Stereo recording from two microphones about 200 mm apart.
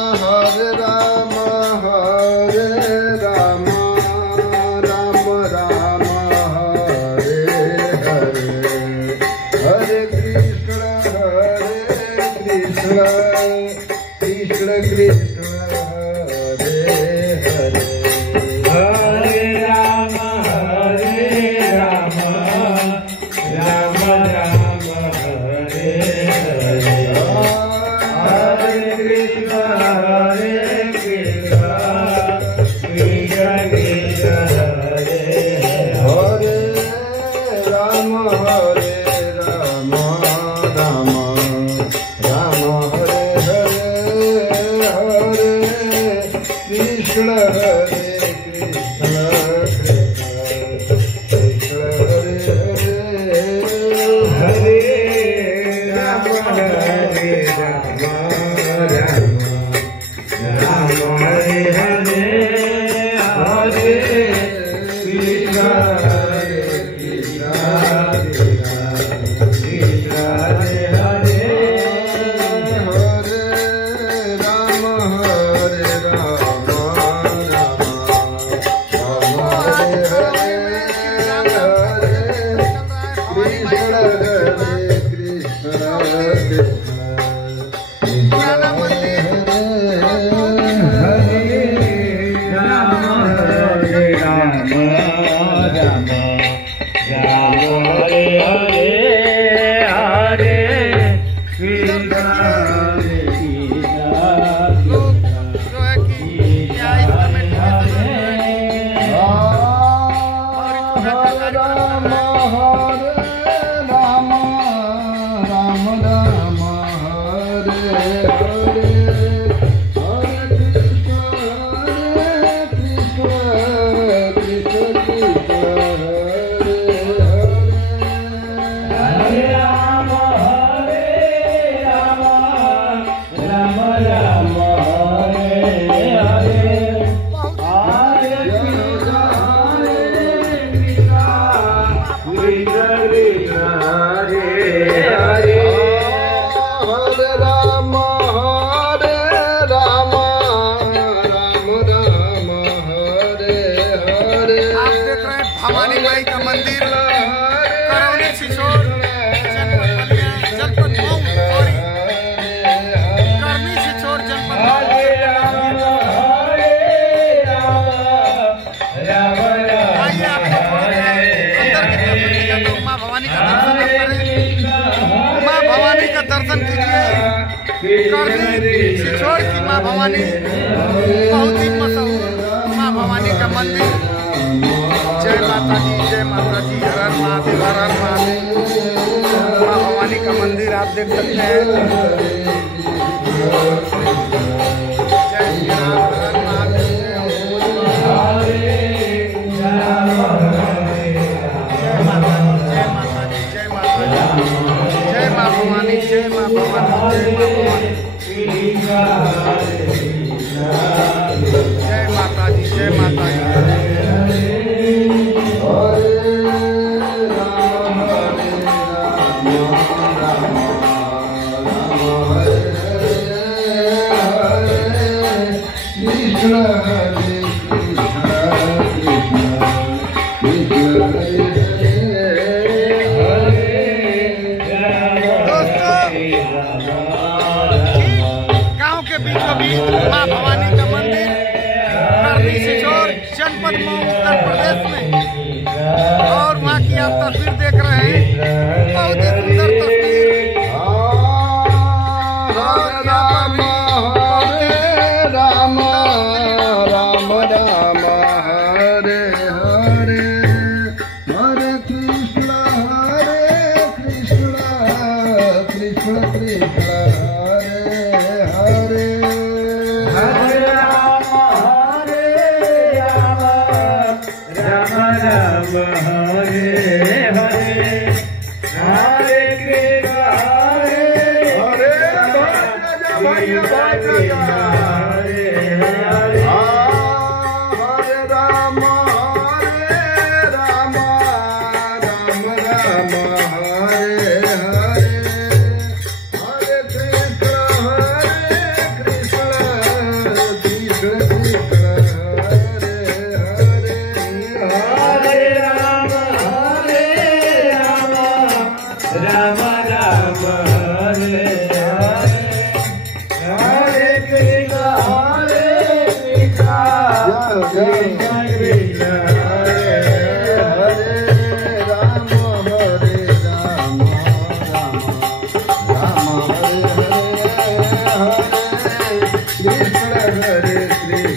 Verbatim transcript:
Hare Rama, Hare Rama, Rama Rama, Hare Hare, Hare Krishna, Hare Krishna, Krishna Krishna, Hare Hare, Hare Rama, Hare Rama, Rama Rama, Hare Hare, Hare Krishna, Hare Krishna, Krishna Krishna, Hare Hare, Rama, Hare Rama, Rama Rama, Hare Hare, Hare Krishna, Hare Krishna, Krishna Hare Hare, Hare Rama, Hare Rama, Rama Rama, Hare Hare, Hare Krishna, Hare Krishna, Krishna Hare Hare, Hare Rama, Hare Rama, Rama Rama, Hare Hare, Hare Krishna, Hare Krishna, Krishna Hare Hare, Hare Rama, Hare Rama, Rama Rama, Hare Hare, Hare Krishna, Hare Krishna, Bhavani माई का मंदिर करौली सिसोर जनपद Mau sorry करनी सिसोर जनपद आइए आपको थोड़ा सा अंदर की तरफ लेकर तो माँ भवानी का दर्शन करें। माँ भवानी का दर्शन कीजिए। सिछोड़ की माँ भवानी बहुत ही मशहूर माँ भवानी का मंदिर। जय माता दी, जय माता दी, हर हर महादेव, हर हर महादेव। माँ भवानी का मंदिर आप देख सकते हैं। जय श्री राम, हर हर महादेव। जय माता दी, जय माता दी, जय माता दी, जय माँ भवानी, जय माँ भवानी, जय माँ भवानी। जय माता दी, जय माता दी। माँ भवानी का मंदिर करनी सिछोड़ जनपद मऊ उत्तर प्रदेश में, और वहाँ की आप तस्वीर देख रहे हैं। बहुत ही सुंदर तस्वीर। और यहाँ पर भी राम राम राम हरे हरे, हरे कृष्ण हरे कृष्ण, कृष्ण कृष्ण हरे हरे।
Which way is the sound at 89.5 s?
55° left (ahead or behind).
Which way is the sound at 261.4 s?
65° left (ahead or behind).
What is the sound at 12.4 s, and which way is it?
Music, 60° left (ahead or behind).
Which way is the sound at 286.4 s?
70° left (ahead or behind).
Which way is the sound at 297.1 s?
65° left (ahead or behind).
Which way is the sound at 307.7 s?
40° left (ahead or behind).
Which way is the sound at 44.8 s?
40° left (ahead or behind).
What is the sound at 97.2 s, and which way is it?
Music, 45° left (ahead or behind).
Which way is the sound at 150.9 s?
60° left (ahead or behind).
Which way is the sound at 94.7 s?
55° left (ahead or behind).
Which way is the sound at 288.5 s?
65° left (ahead or behind).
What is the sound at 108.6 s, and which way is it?
Music, 35° right (ahead or behind).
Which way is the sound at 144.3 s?
10° right (ahead or behind).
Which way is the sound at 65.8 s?
35° left (ahead or behind).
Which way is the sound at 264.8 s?
60° left (ahead or behind).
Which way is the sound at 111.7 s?
30° right (ahead or behind).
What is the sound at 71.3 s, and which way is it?
Music, 60° left (ahead or behind).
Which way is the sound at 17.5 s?
45° left (ahead or behind).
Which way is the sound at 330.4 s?
65° left (ahead or behind).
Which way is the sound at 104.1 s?
50° right (ahead or behind).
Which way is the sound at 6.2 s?
55° left (ahead or behind).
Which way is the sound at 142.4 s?
30° right (ahead or behind).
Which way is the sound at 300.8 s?
65° left (ahead or behind).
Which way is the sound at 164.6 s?
65° left (ahead or behind).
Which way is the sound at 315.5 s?
55° right (ahead or behind).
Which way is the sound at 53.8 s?
40° left (ahead or behind).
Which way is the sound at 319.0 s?
50° left (ahead or behind).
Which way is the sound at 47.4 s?
35° left (ahead or behind).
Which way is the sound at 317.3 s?
20° left (ahead or behind).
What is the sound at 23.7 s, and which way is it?
Music, 40° left (ahead or behind).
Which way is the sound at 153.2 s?
55° left (ahead or behind).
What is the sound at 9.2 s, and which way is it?
Music, 60° left (ahead or behind).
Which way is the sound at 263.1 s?
65° left (ahead or behind).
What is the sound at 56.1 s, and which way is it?
Music, 70° left (ahead or behind).